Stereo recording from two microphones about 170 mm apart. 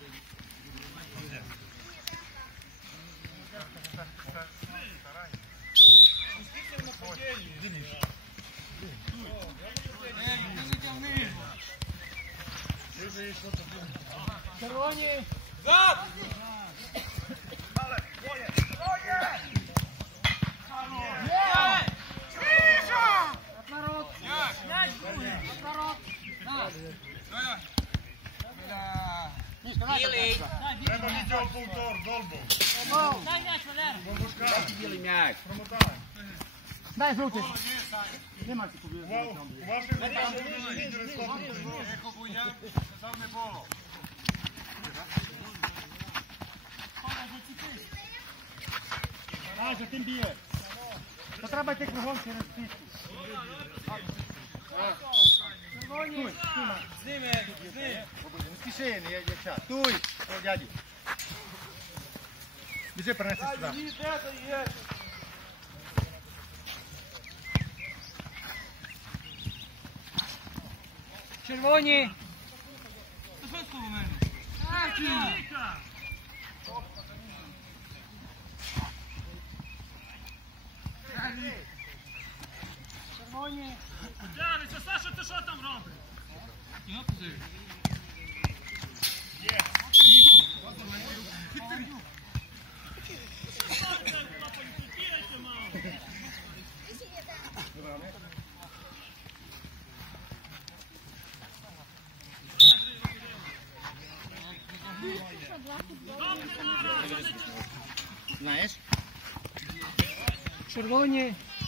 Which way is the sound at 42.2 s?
35° left (ahead or behind).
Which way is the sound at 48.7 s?
5° left (ahead or behind).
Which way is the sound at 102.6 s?
35° left (ahead or behind).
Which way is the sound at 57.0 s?
60° right (ahead or behind).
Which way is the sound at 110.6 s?
55° left (ahead or behind).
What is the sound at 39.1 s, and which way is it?
Speech, 50° left (ahead or behind).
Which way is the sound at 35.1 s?
45° left (ahead or behind).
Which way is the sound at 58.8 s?
5° right (ahead or behind).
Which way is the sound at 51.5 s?
15° right (ahead or behind).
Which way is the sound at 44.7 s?
15° left (ahead or behind).